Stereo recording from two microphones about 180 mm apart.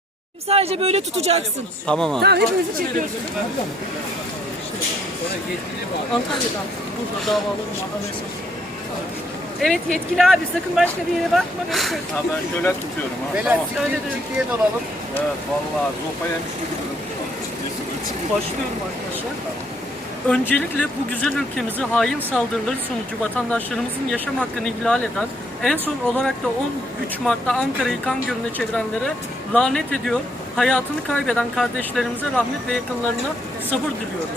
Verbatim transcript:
Sadece böyle tutacaksın. Tamam abi. Tamam, hepimizi çekiyorsun. Antalya'dan. Burada davalarım var. Evet yetkili abi, sakın başka bir yere bakma. Ha, ben şöyle tutuyorum ha. Beyler tamam. Çiftliğe dolalım. Evet vallahi zopa yemiş gibi durum. Başlıyorum arkadaşlar. Öncelikle bu güzel ülkemize hain saldırıları sonucu vatandaşlarımızın yaşam hakkını ihlal eden, en son olarak da on üç Mart'ta Ankara'yı kan gölüne çevirenlere lanet ediyor, hayatını kaybeden kardeşlerimize rahmet ve yakınlarına sabır diliyoruz.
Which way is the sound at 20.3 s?
10° left (ahead or behind).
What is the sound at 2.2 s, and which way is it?
Speech, 65° right (ahead or behind).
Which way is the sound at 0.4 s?
35° right (ahead or behind).